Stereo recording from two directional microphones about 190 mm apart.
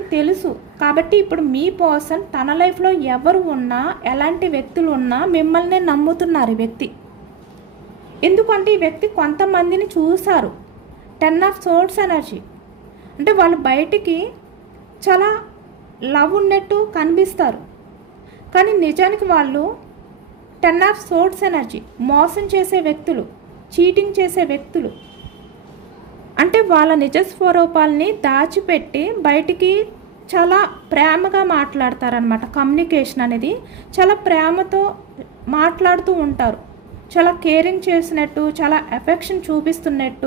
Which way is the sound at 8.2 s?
65° right (ahead or behind).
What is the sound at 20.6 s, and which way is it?
A woman's voice, 65° right (ahead or behind).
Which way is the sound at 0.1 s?
65° right (ahead or behind).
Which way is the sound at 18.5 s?
65° right (ahead or behind).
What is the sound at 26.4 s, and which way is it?
A woman's voice, 65° right (ahead or behind).